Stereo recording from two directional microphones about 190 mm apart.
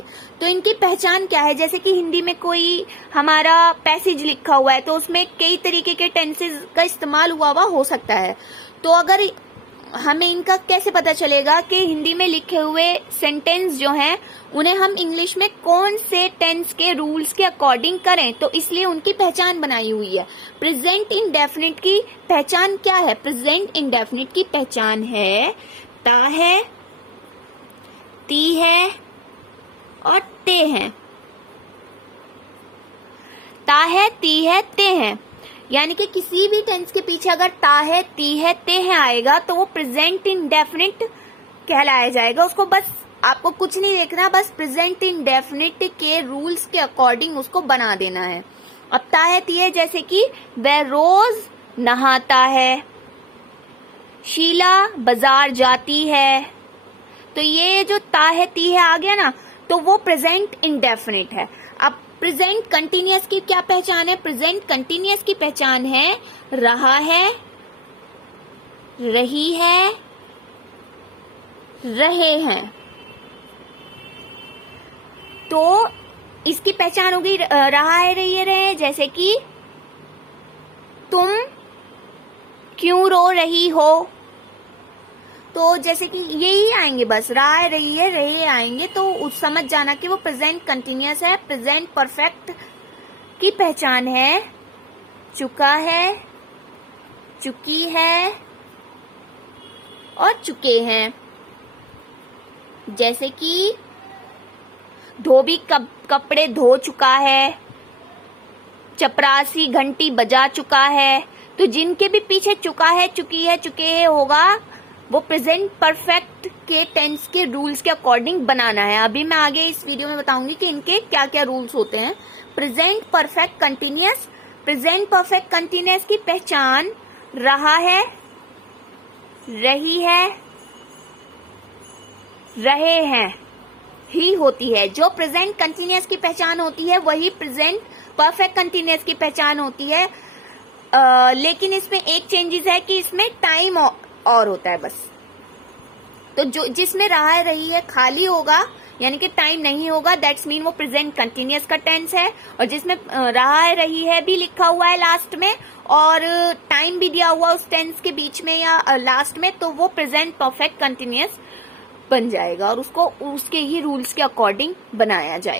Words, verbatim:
तो इनकी पहचान क्या है? जैसे कि हिंदी में कोई हमारा पैसेज लिखा हुआ है तो उसमें कई तरीके के टेंसेस का इस्तेमाल हुआ हुआ हो सकता है। तो अगर हमें इनका कैसे पता चलेगा कि हिंदी में लिखे हुए सेंटेंस जो हैं उन्हें हम इंग्लिश में कौन से टेंस के रूल्स के अकॉर्डिंग करें? तो इसलिए उनकी पहचान बनाई हुई है। प्रेजेंट इंडेफिनिट की पहचान क्या है? प्रेजेंट इंडेफिनिट की पहचान है ता है, ती है और ते हैं। ता है, ती है, ते हैं, यानी कि किसी भी टेंस के पीछे अगर ता है, ती है, ते हैं आएगा तो वो प्रेजेंट इंडेफिनिट कहलाया जाएगा। उसको बस आपको कुछ नहीं देखना, बस प्रेजेंट इंडेफिनिट के रूल्स के अकॉर्डिंग उसको बना देना है। अब ता है, ती है, जैसे कि वह रोज नहाता है, शीला बाजार जाती है, तो ये जो ता है, ती है आ गया ना, तो वो प्रेजेंट इंडेफिनिट है। अब प्रेजेंट कंटिन्यूअस की क्या पहचान है? प्रेजेंट कंटिन्यूअस की पहचान है रहा है, रही है, रहे हैं। तो इसकी पहचान हो गई रहा है, रही है, रहे। जैसे कि तुम क्यों रो रही हो, तो जैसे कि यही आएंगे, बस रहा है, रही है, रहे आएंगे तो उस समझ जाना कि वो प्रेजेंट कंटिन्यूअस है। प्रेजेंट परफेक्ट की पहचान है चुका है, चुकी है और चुके हैं। जैसे कि धोबी कप, कपड़े धो चुका है, चपरासी घंटी बजा चुका है, तो जिनके भी पीछे चुका है, चुकी है, चुके हैं होगा वो प्रेजेंट परफेक्ट के टेंस के रूल्स के अकॉर्डिंग बनाना है। अभी मैं आगे इस वीडियो में बताऊंगी कि इनके क्या क्या रूल्स होते हैं। Present perfect continuous, present perfect continuous की पहचान रहा है, रही है, रहे हैं ही होती है। जो प्रेजेंट कंटिन्यूअस की पहचान होती है वही प्रेजेंट परफेक्ट कंटिन्यूअस की पहचान होती है। आ, लेकिन इसमें एक चेंजेस है कि इसमें टाइम और होता है बस। तो जो जिसमें रहा है, रही है खाली होगा यानी कि टाइम नहीं होगा, दैट्स मीन वो प्रेजेंट कंटिन्यूअस का टेंस है। और जिसमें रहा है, रही है भी लिखा हुआ है लास्ट में और टाइम भी दिया हुआ उस टेंस के बीच में या लास्ट में, तो वो प्रेजेंट परफेक्ट कंटिन्यूअस बन जाएगा और उसको उसके ही रूल्स के अकॉर्डिंग बनाया जाएगा।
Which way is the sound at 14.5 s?
20° left (ahead or behind).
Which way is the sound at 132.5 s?
10° left (ahead or behind).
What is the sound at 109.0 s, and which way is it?
A woman's voice, 10° left (ahead or behind).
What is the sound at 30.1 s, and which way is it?
Speech, 40° left (ahead or behind).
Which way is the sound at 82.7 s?
5° left (ahead or behind).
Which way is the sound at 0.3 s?
20° left (ahead or behind).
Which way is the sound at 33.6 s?
Centre (ahead or behind).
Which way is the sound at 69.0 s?
25° left (ahead or behind).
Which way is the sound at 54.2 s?
10° left (ahead or behind).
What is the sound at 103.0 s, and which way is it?
A child's voice, 20° left (ahead or behind).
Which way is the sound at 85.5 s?
20° left (ahead or behind).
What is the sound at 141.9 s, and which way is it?
A woman's voice, 10° left (ahead or behind).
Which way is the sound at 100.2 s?
20° left (ahead or behind).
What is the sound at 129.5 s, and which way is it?
A woman's voice, 10° left (ahead or behind).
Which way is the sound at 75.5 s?
10° left (ahead or behind).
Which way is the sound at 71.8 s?
25° left (ahead or behind).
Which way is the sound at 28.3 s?
35° left (ahead or behind).